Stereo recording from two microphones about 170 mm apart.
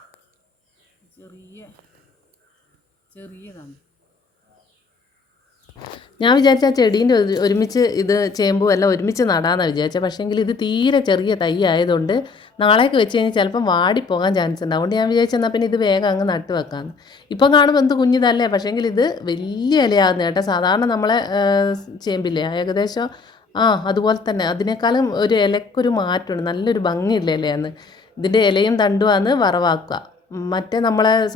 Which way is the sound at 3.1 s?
10° left (ahead or behind).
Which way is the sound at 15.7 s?
25° left (ahead or behind).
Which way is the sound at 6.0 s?
25° left (ahead or behind).